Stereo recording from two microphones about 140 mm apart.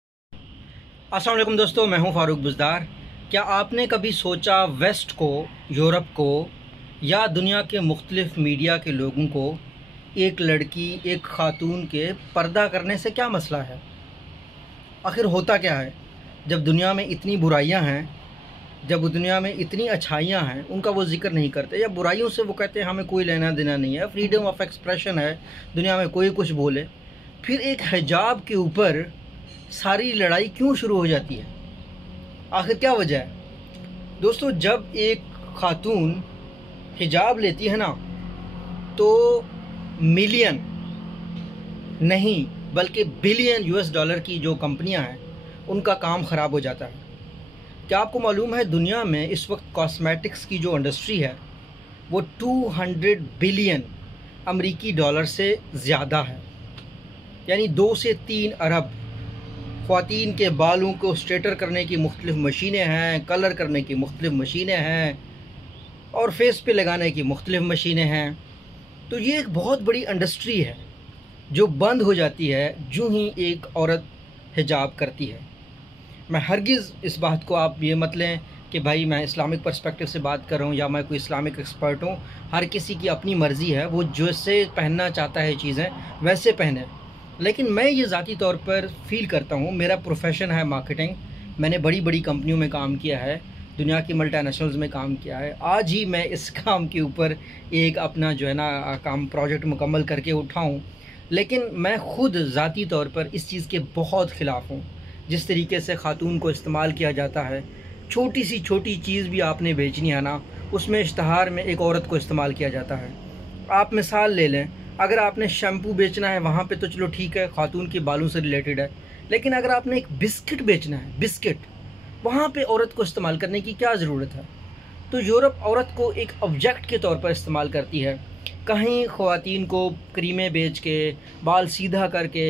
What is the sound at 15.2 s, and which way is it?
Speech, 25° left (ahead or behind).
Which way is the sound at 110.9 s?
5° left (ahead or behind).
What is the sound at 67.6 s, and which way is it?
Speech, 20° left (ahead or behind).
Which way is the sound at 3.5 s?
20° left (ahead or behind).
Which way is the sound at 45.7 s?
5° left (ahead or behind).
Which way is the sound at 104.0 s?
25° left (ahead or behind).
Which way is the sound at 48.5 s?
25° left (ahead or behind).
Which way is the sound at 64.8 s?
5° left (ahead or behind).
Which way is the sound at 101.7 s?
10° left (ahead or behind).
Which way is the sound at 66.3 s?
5° left (ahead or behind).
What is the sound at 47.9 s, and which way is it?
A man's voice, 5° left (ahead or behind).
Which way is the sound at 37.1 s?
10° left (ahead or behind).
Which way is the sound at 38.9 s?
25° left (ahead or behind).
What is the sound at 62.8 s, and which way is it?
A man's voice, centre (ahead or behind).